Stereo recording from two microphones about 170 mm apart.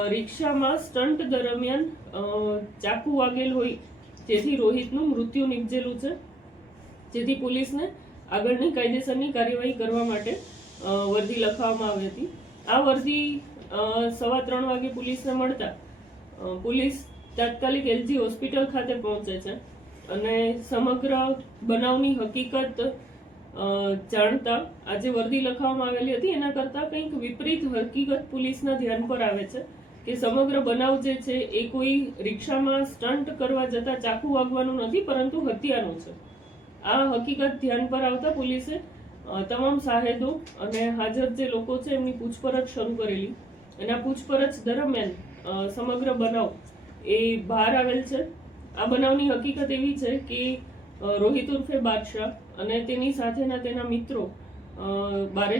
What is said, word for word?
રિક્ષામાં સ્ટન્ટ દરમિયાન ચાકુ વાગેલ હોય જેથી રોહિતનું મૃત્યુ નિપજેલું છે, જેથી પોલીસને આગળની કાયદેસરની કાર્યવાહી કરવા માટે વર્દી લખાવવામાં આવી હતી. આ વર્દી સવા ત્રણ વાગે પોલીસને મળતા પોલીસ તાત્કાલિક એલજી હોસ્પિટલ ખાતે પહોંચે છે અને સમગ્ર બનાવની હકીકત જાણતા આજે વર્દી લખાવવામાં આવેલી હતી એના કરતાં કંઈક વિપરીત હકીકત પોલીસના ધ્યાન પર આવે છે કે સમગ્ર બનાવ જે છે એ કોઈ રિક્ષામાં સ્ટન્ટ કરવા જતા ચાકુ વાગવાનું નથી, પરંતુ હત્યાનું છે. આ હકીકત ધ્યાન પર આવતા પોલીસે તમામ સાહેદો અને હાજર જે લોકો છે એમની પૂછપરછ શરૂ કરેલી અને આ પૂછપરછ દરમિયાન સમગ્ર બનાવ એ બહાર આવેલ છે. આ બનાવની હકીકત એવી છે કે રોહિત ઉર્ફે બાદશાહ અને તેની સાથેના તેના મિત્રો બારે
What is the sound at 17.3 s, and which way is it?
A woman's voice, 15° left (ahead or behind).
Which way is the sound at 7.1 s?
10° left (ahead or behind).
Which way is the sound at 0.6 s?
15° left (ahead or behind).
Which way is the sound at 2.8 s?
15° left (ahead or behind).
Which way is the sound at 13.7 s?
15° left (ahead or behind).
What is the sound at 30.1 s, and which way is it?
Speech, 15° left (ahead or behind).